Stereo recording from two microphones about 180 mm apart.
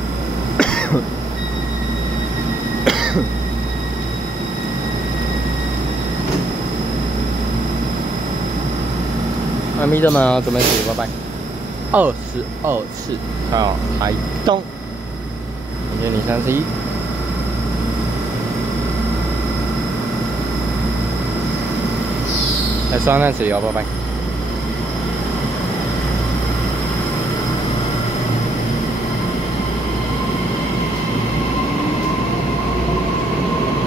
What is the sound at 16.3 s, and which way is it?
Speech, 15° right (ahead or behind).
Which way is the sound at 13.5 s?
20° right (ahead or behind).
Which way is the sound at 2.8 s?
5° right (ahead or behind).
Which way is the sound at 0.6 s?
5° left (ahead or behind).